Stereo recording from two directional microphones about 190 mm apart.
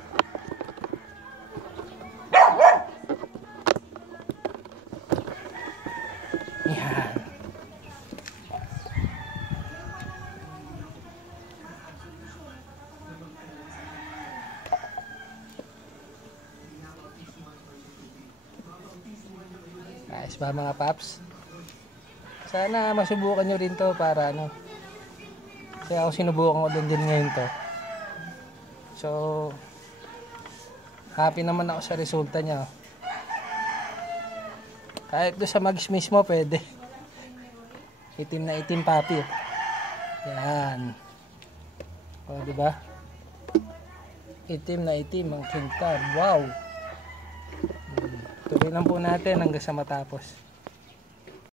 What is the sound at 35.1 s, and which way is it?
Speech, 25° left (ahead or behind).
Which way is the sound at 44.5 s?
20° left (ahead or behind).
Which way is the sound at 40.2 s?
20° left (ahead or behind).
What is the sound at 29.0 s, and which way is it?
Speech, 15° left (ahead or behind).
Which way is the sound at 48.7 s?
10° left (ahead or behind).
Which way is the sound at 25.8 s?
20° left (ahead or behind).